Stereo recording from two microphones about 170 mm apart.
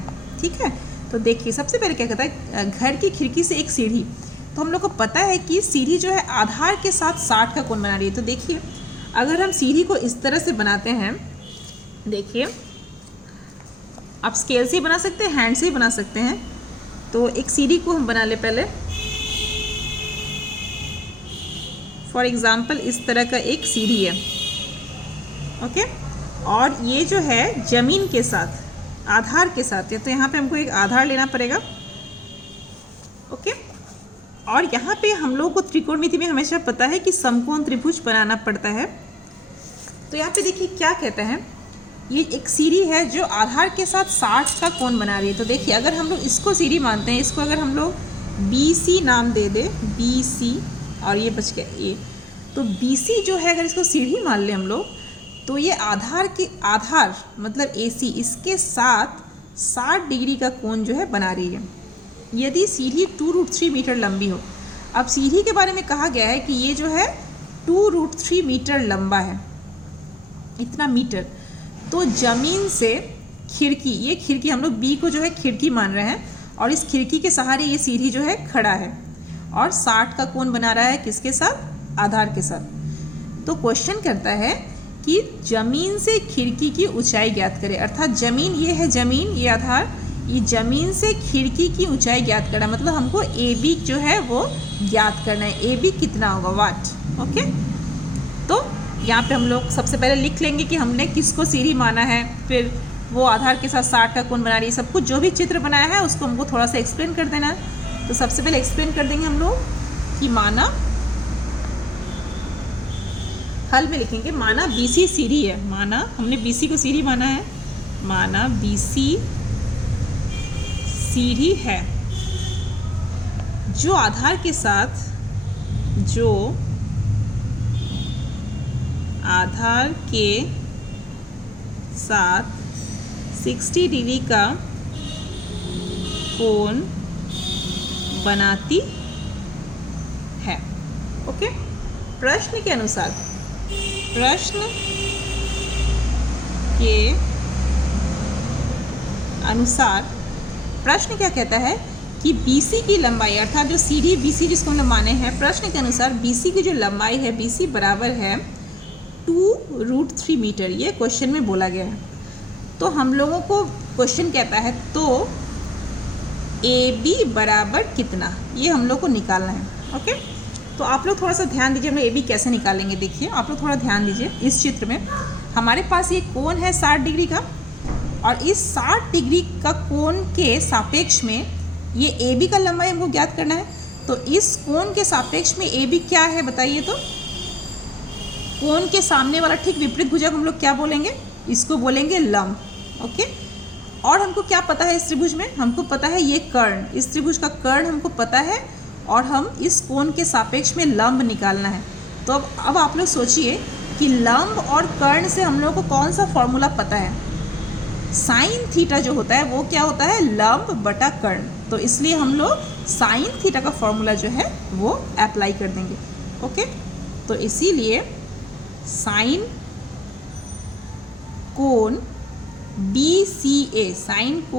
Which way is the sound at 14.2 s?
5° left (ahead or behind).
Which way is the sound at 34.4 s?
15° left (ahead or behind).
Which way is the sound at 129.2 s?
35° left (ahead or behind).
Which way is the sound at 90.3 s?
15° left (ahead or behind).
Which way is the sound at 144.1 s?
30° left (ahead or behind).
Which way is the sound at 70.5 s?
15° left (ahead or behind).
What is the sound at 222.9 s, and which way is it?
A woman's voice, 20° left (ahead or behind).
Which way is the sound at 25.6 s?
15° left (ahead or behind).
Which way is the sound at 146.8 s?
30° left (ahead or behind).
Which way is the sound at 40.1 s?
15° left (ahead or behind).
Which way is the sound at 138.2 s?
35° left (ahead or behind).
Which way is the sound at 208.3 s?
20° left (ahead or behind).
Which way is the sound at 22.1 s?
5° left (ahead or behind).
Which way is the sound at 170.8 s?
10° left (ahead or behind).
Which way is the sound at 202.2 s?
15° left (ahead or behind).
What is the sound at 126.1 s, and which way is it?
Speech, 45° left (ahead or behind).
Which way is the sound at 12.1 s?
5° right (ahead or behind).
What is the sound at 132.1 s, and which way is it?
A woman's voice, 40° left (ahead or behind).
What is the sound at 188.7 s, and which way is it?
A woman's voice, 20° left (ahead or behind).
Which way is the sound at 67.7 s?
20° left (ahead or behind).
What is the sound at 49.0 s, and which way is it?
A woman's voice, 20° left (ahead or behind).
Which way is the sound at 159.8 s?
25° left (ahead or behind).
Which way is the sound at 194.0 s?
15° left (ahead or behind).